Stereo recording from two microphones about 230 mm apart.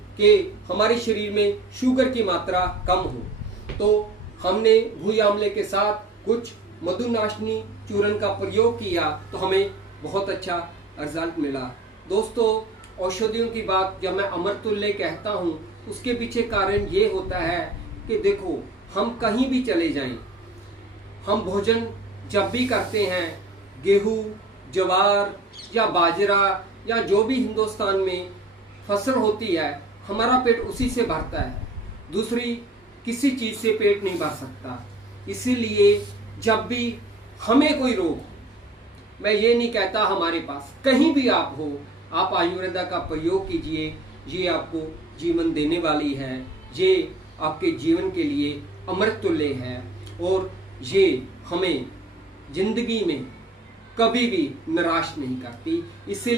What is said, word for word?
कि हमारे शरीर में शुगर की मात्रा कम हो, तो हमने भुज आंवले के साथ कुछ मधुनाशिनी चूर्ण का प्रयोग किया तो हमें बहुत अच्छा रिजल्ट मिला। दोस्तों, औषधियों की बात जब मैं अमृतुल्य कहता हूँ उसके पीछे कारण ये होता है कि देखो, हम कहीं भी चले जाएं, हम भोजन जब भी करते हैं, गेहूँ, ज्वार या बाजरा या जो भी हिंदुस्तान में फसल होती है, हमारा पेट उसी से भरता है, दूसरी किसी चीज़ से पेट नहीं भर सकता। इसीलिए जब भी हमें कोई रोग, मैं ये नहीं कहता हमारे पास, कहीं भी आप हो, आप आयुर्वेदा का प्रयोग कीजिए। ये आपको जीवन देने वाली है, ये आपके जीवन के लिए अमृत तुल्य है और ये हमें जिंदगी में कभी भी निराश नहीं करती। इससे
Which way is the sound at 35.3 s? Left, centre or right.
Centre.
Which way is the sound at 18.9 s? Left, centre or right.
Centre.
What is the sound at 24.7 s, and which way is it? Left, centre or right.
A man's voice, centre.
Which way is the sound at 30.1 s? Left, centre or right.
Centre.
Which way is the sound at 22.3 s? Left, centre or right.
Centre.